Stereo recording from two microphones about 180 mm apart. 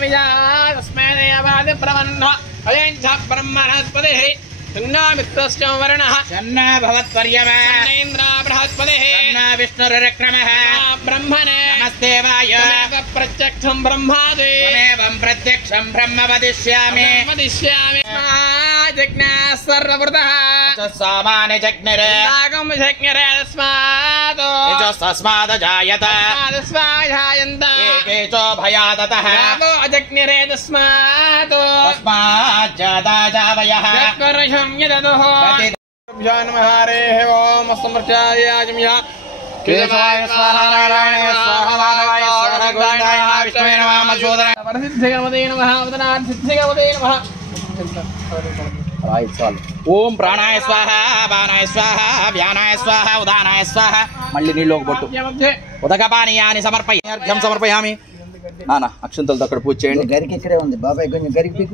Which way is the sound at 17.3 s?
50° left (ahead or behind).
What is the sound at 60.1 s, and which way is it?
Speech, 45° left (ahead or behind).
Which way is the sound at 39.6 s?
55° left (ahead or behind).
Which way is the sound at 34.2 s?
80° left.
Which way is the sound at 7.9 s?
40° left (ahead or behind).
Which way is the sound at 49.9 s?
30° right (ahead or behind).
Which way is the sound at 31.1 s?
50° left (ahead or behind).